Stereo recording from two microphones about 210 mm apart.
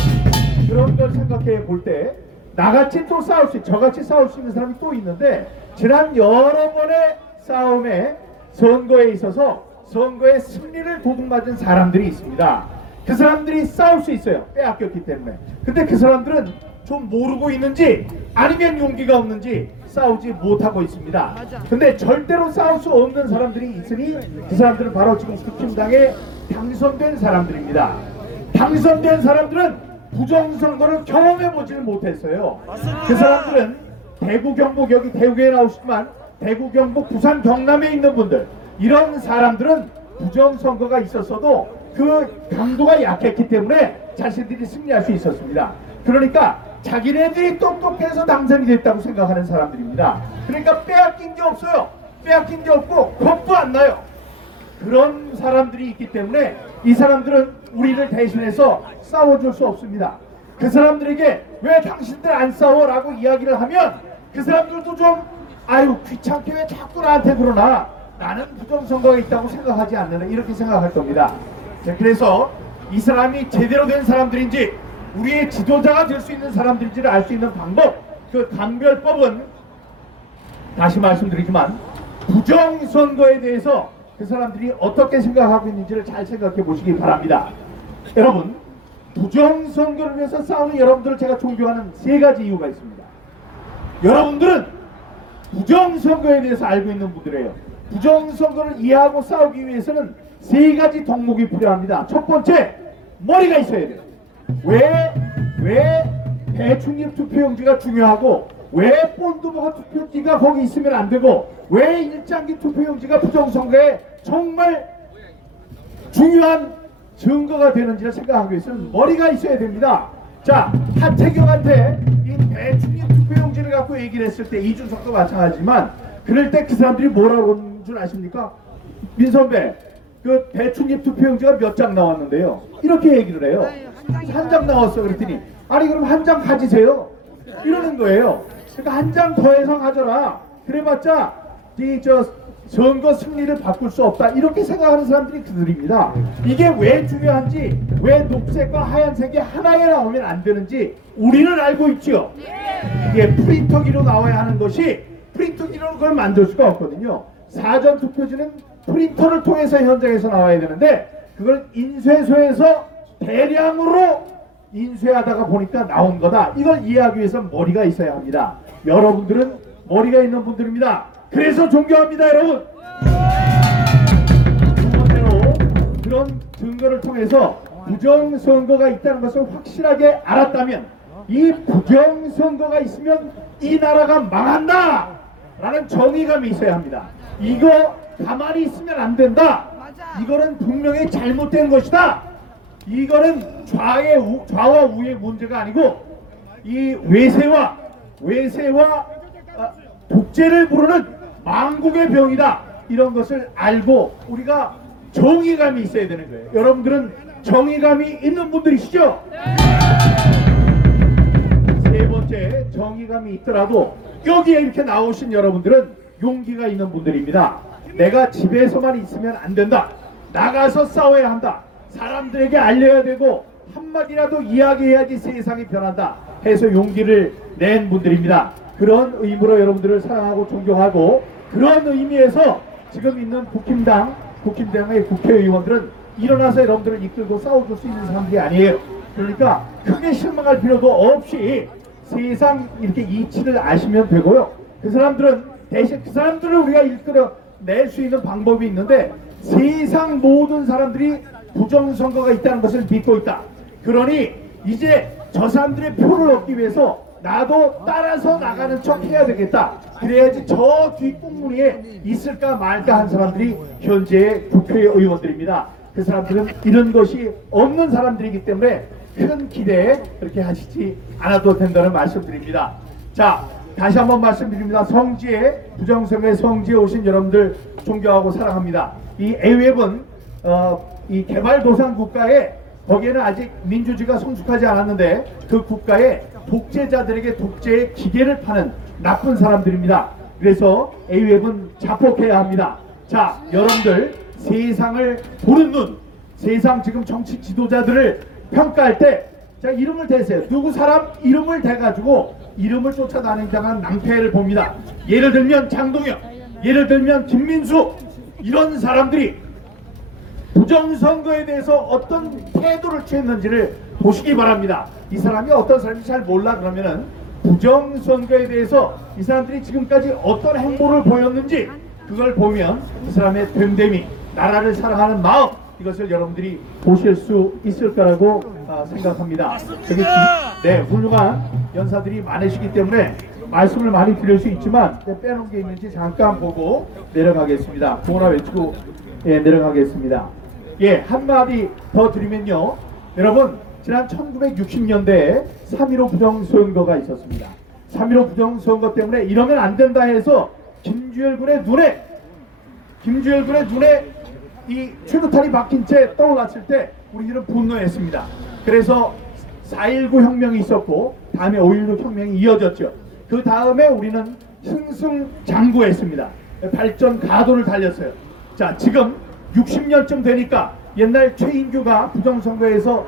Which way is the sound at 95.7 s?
Centre (ahead or behind).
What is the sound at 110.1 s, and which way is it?
A man's voice, centre (ahead or behind).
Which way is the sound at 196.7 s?
Centre (ahead or behind).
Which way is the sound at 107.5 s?
Centre (ahead or behind).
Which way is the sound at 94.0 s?
Centre (ahead or behind).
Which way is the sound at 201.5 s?
Centre (ahead or behind).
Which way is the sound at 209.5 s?
25° left (ahead or behind).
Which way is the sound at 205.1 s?
Centre (ahead or behind).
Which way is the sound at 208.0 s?
Centre (ahead or behind).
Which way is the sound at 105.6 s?
Centre (ahead or behind).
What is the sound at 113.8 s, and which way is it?
A man's voice, centre (ahead or behind).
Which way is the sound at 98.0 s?
Centre (ahead or behind).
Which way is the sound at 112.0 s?
Centre (ahead or behind).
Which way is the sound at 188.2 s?
Centre (ahead or behind).